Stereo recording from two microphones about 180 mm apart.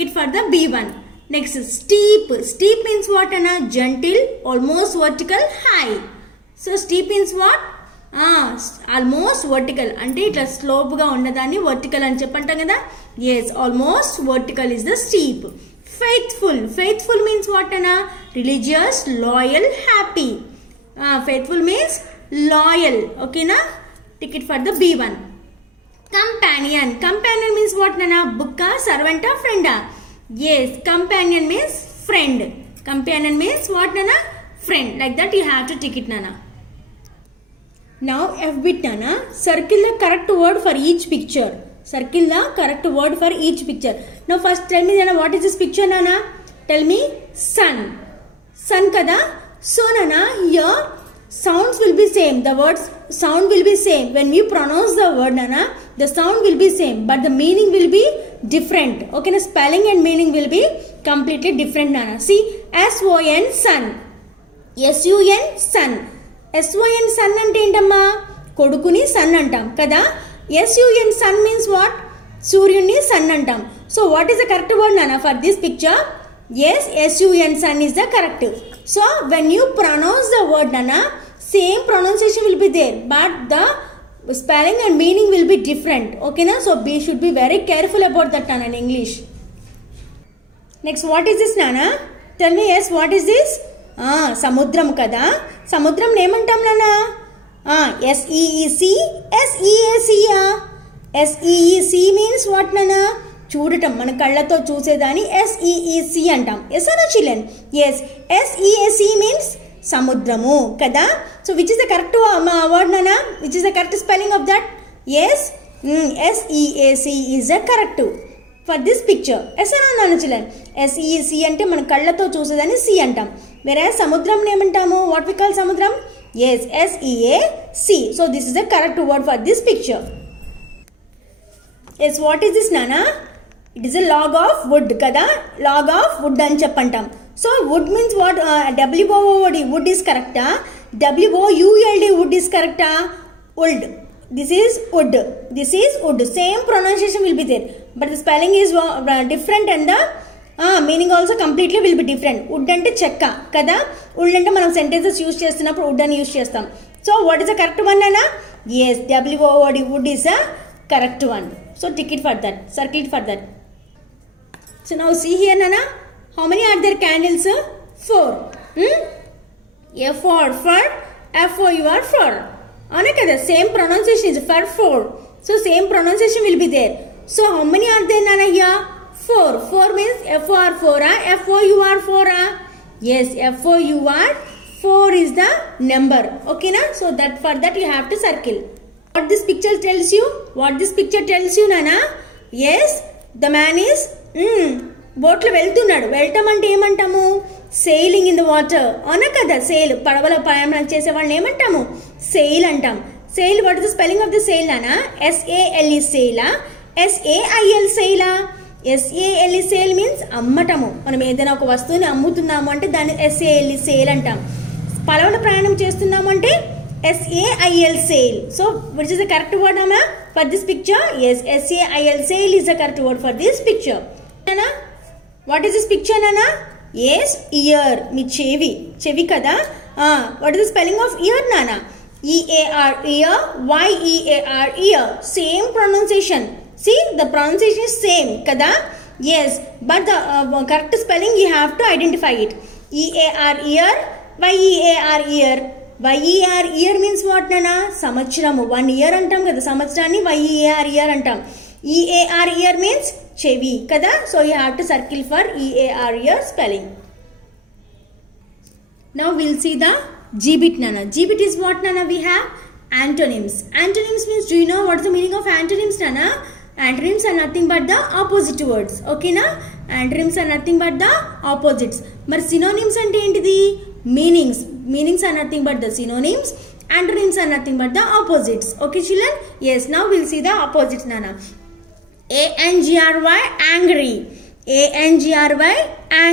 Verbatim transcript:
for the B one. Next, steep. Steep means what? Anna? Gentle, almost vertical, high. So steep means what? Ah, almost vertical. Ante itla slope ga undadani vertical ani cheppanta kada? Yes, almost vertical is the steep. Faithful. Faithful means what? Anna? Religious, loyal, happy. Ah, faithful means loyal. Okay na? Ticket for the B one. Companion. Companion means what? Nana? Bukka, servant, friend. Yes, companion means friend. Companion means what? Nana? Friend. Like that you have to tick it, Nana. Now F bit, Nana. Circle the correct word for each picture. Circle the correct word for each picture. Now first tell me, Nana, what is this picture, Nana? Tell me sun. Sun kada? So Nana, here sounds will be same. The words sound will be same. When we pronounce the word, Nana, the sound will be same, but the meaning will be different. Okay, the spelling and meaning will be completely different, Nana. See, S O N, sun. S U N, sun. S O N, sun ante entamma? Kodukuni sun antam. Kada? S U N, sun means what? Suryuni sun antam. So, what is the correct word, Nana, for this picture? Yes, S U N, sun is the correct. So, when you pronounce the word, Nana, same pronunciation will be there, but the spelling and meaning will be different. Okay, na? So, we should be very careful about that, Nana, in English. Next, what is this, Nana? Tell me, yes, what is this? Ah, Samudram kada. Samudram name antam, Nana. Ah, S E E C, S E A C. Ah. S E E C means what, Nana? చూడటం మన కళ్ళతో చూసేదాన్ని S E E C అంటాం. Yes or no, children? Yes. S E A C means సముద్రము కదా. So which is the correct word, Nana? Which is the correct spelling of that? Yes. Mm, S E A C is the correct for this picture. Yes or no, Nana, children? S E A C అంటే మన కళ్ళతో చూసేదాన్ని C అంటాం. Whereas సముద్రం ఏమంటాము? What we call సముద్రం? Yes, S E A C. So this is the correct word for this picture. Yes, what is this, Nana? It is a log of wood kada. Log of wood అని చెప్పంటాం. So wood means what? Uh, W O O D, wood is correct. W O U L D, wood is correct. Wood. This is wood. This is wood. Same pronunciation will be there, but the spelling is uh, different and the uh, meaning also completely will be different. Wood ante chekka kada. Wood ante manam sentences use chestunnappudu wood ani use chestam. So what is the correct one, Nana? Yes, W O O D, wood is a correct one. So tick it for that. Circle it for that. So now see here, Nana, how many are there candles? Four. Hmm? F for for, F for you are for. The same pronunciation is for four. So same pronunciation will be there. So how many are there, Nana, here? Four. Four means F O R four, F O U R four. Yes, F O U R four is the number. Okay, na? So that for that you have to circle. What this picture tells you? What this picture tells you, Nana? Yes, the man is బోట్లో వెళ్తున్నాడు. వెళ్ళటం అంటే ఏమంటాము? Sailing in the water. అవునా కదా? SAIL, పడవలో ప్రయాణం చేసే వాళ్ళని ఏమంటాము? సెయిల్ అంటాం. SAIL, what is the spelling of the SAIL, నానా? ఎస్ ఏ ఎల్ ఈ సెయిలా, yes A I L సెయిలా? Yes A L ఈ సెయిల్ మీన్స్ అమ్మటము. మనం ఏదైనా ఒక వస్తువుని అమ్ముతున్నాము అంటే దాన్ని ఎస్ ఏ ఎల్ ఈ సెయిల్ అంటాం. పడవలో ప్రయాణం చేస్తున్నాము అంటే S A I L sail. So which is the correct word, Amma, for this picture? Yes, S A I L sail is the correct word for this picture. Nana, what is this picture, Nana? Yes, ear. Mi chevi. Chevi kada. Ah, what is the spelling of ear, Nana? E A R ear, Y E A R ear. Same pronunciation. See, the pronunciation is same kada. Yes, but the uh, correct spelling you have to identify it. E A R ear, Y E A R ear. Y E A R year means what, Nana? Samachramu. One year antam kada. Samachrani Y E A R year antam. E A R year means chevi kada. So you have to circle for E A R year spelling. Now we'll see the G bit, Nana. G bit is what, Nana? We have antonyms. Antonyms means, do you know what is the meaning of antonyms, Nana? Antonyms are nothing but the opposite words. Okay, na? Antonyms are nothing but the opposites. But synonyms ante entidi? Meanings. Meanings are nothing but the synonyms. Antonyms are nothing but the opposites. Okay, children? Yes, now we'll see the opposites, Nana. A N G R Y, angry. A N G R Y, angry.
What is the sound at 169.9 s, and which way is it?
A woman's voice, 50° left (ahead or behind).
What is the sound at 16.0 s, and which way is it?
A woman's voice, 55° left (ahead or behind).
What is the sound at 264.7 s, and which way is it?
A woman's voice, 45° left (ahead or behind).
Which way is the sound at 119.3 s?
35° left (ahead or behind).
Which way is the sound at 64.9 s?
40° left (ahead or behind).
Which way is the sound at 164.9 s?
55° left (ahead or behind).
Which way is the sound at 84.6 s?
40° left (ahead or behind).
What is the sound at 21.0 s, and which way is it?
A woman's voice, 60° left (ahead or behind).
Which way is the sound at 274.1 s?
55° left (ahead or behind).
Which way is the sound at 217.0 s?
45° left (ahead or behind).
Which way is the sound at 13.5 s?
45° left (ahead or behind).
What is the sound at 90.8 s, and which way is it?
A woman's voice, 40° left (ahead or behind).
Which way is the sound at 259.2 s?
45° left (ahead or behind).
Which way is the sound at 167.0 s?
45° left (ahead or behind).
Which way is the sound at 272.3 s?
45° left (ahead or behind).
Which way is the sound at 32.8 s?
50° left (ahead or behind).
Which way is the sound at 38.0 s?
40° left (ahead or behind).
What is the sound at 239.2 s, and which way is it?
A woman's voice, 45° left (ahead or behind).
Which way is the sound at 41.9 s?
30° left (ahead or behind).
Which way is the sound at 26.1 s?
55° left (ahead or behind).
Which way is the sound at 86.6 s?
45° left (ahead or behind).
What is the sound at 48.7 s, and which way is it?
A woman's voice, 45° left (ahead or behind).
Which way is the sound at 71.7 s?
45° left (ahead or behind).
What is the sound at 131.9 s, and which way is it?
A woman's voice, 40° left (ahead or behind).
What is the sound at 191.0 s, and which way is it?
A woman's voice, 40° left (ahead or behind).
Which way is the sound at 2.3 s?
50° left (ahead or behind).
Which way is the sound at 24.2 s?
55° left (ahead or behind).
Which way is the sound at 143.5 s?
40° left (ahead or behind).